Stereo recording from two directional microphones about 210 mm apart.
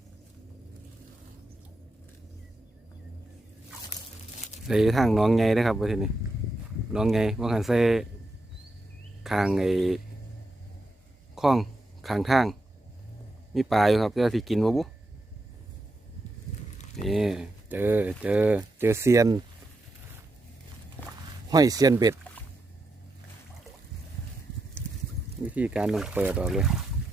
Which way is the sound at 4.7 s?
Centre (ahead or behind).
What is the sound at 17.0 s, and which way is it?
Speech, centre (ahead or behind).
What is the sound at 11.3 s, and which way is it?
Speech, centre (ahead or behind).